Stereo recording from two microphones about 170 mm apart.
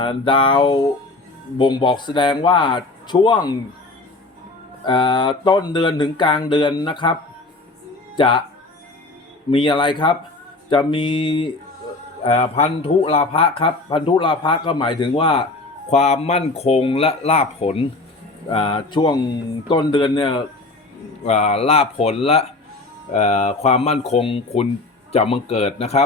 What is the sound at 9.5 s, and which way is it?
A man's voice, 30° left (ahead or behind).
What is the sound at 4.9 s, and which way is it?
A man's voice, 25° left (ahead or behind).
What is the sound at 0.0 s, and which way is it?
A man's voice, 30° left (ahead or behind).